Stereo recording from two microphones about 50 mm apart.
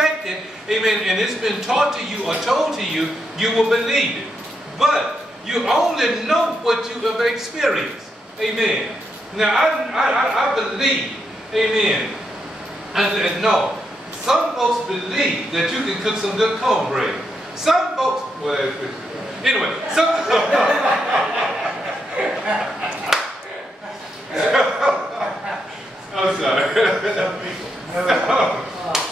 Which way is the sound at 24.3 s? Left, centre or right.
Centre.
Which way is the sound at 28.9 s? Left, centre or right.
Centre.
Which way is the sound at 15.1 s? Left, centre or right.
Centre.